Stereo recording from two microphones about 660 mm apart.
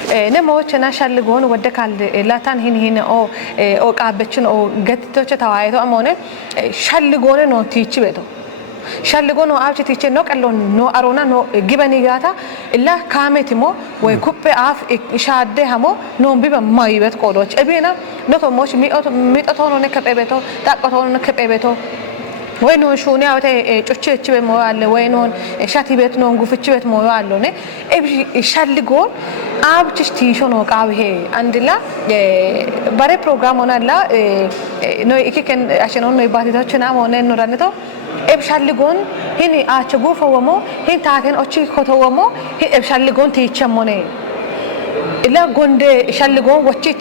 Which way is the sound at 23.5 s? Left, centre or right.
Left.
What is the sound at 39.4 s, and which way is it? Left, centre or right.
A woman's voice, left.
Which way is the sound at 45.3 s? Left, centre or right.
Left.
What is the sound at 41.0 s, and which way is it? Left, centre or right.
A woman's voice, left.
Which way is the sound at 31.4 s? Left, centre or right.
Left.